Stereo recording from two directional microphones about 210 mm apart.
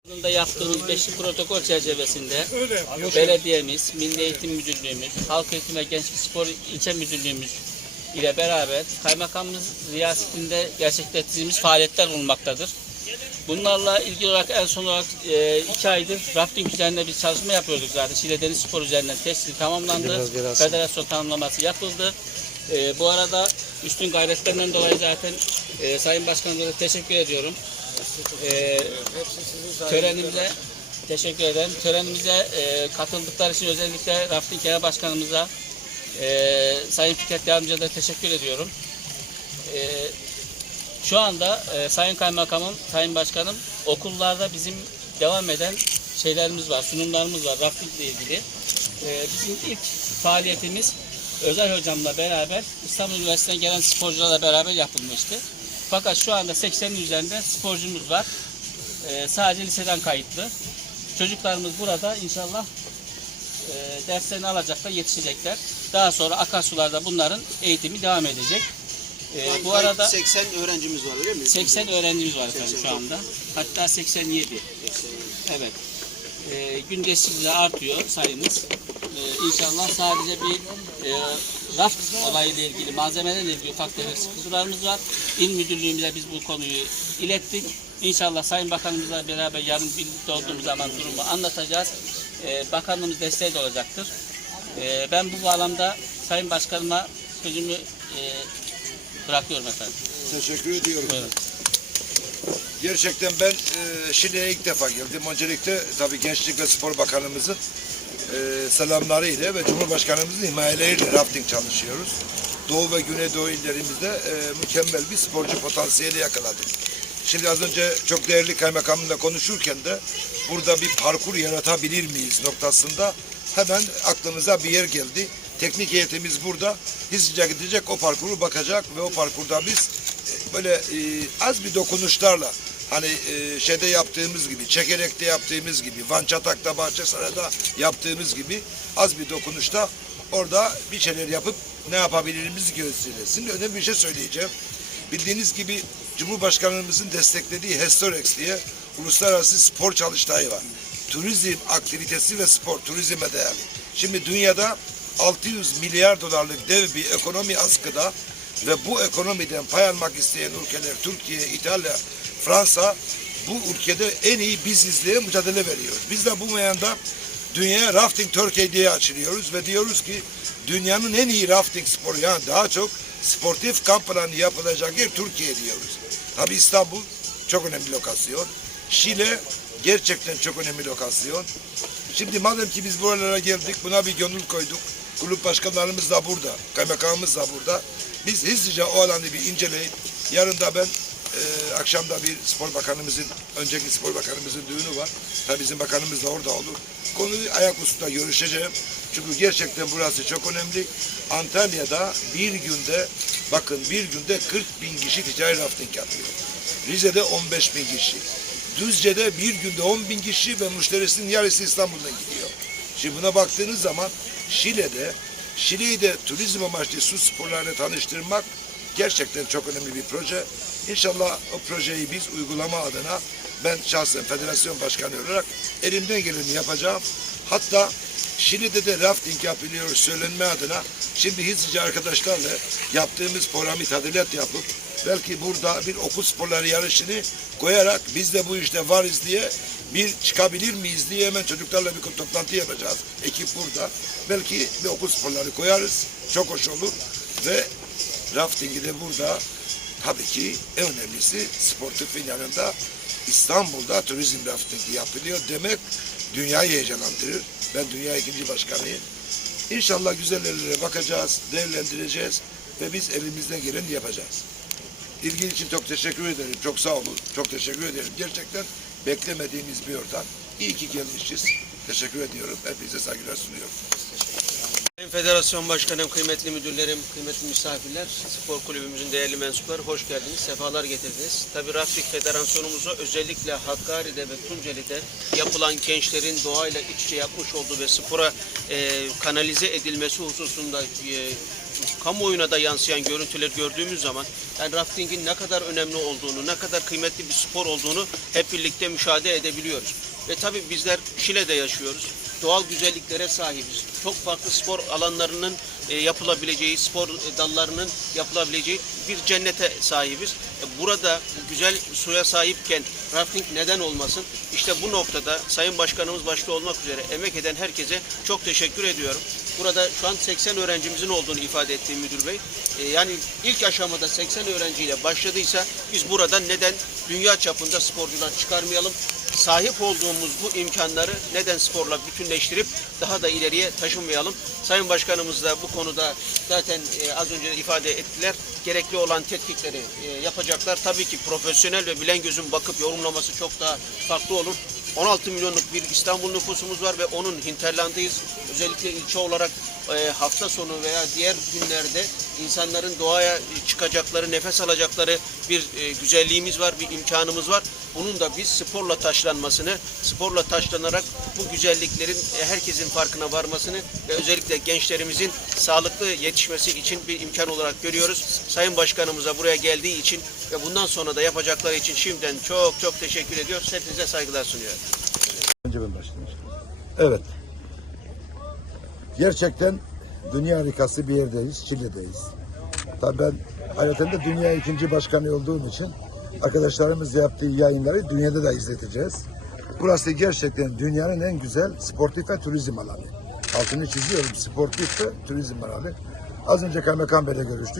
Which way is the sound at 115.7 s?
5° left (ahead or behind).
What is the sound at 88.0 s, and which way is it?
Speech, 10° left (ahead or behind).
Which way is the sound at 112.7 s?
10° left (ahead or behind).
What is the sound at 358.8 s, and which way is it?
Speech, 5° left (ahead or behind).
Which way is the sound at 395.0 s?
15° left (ahead or behind).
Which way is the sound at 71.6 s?
30° left (ahead or behind).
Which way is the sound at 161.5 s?
5° left (ahead or behind).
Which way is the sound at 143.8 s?
5° left (ahead or behind).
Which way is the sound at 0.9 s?
10° left (ahead or behind).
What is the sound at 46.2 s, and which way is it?
Speech, 20° left (ahead or behind).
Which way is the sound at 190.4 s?
5° left (ahead or behind).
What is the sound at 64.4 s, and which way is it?
Speech, 10° left (ahead or behind).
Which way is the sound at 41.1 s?
10° left (ahead or behind).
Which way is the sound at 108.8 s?
5° left (ahead or behind).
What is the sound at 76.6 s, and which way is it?
Speech, 40° left (ahead or behind).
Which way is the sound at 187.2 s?
10° left (ahead or behind).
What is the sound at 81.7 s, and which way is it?
Speech, 15° left (ahead or behind).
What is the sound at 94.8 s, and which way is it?
Speech, 10° left (ahead or behind).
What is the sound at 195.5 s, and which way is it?
Speech, 5° left (ahead or behind).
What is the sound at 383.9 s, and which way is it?
Speech, 30° left (ahead or behind).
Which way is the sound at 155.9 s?
5° left (ahead or behind).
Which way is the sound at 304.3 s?
5° left (ahead or behind).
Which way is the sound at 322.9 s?
10° left (ahead or behind).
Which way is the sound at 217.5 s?
Centre (ahead or behind).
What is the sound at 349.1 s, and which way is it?
Speech, 10° left (ahead or behind).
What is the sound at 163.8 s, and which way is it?
A man's voice, 5° left (ahead or behind).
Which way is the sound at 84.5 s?
15° left (ahead or behind).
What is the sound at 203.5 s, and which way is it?
Speech, 5° left (ahead or behind).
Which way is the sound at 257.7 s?
5° left (ahead or behind).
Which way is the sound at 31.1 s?
30° left (ahead or behind).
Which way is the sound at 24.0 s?
35° left (ahead or behind).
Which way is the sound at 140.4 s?
5° left (ahead or behind).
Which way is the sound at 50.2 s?
40° left (ahead or behind).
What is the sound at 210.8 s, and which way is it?
Speech, 5° left (ahead or behind).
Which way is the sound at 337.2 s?
5° left (ahead or behind).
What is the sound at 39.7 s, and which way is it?
Speech, 10° left (ahead or behind).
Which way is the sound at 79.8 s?
20° left (ahead or behind).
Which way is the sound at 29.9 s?
45° left (ahead or behind).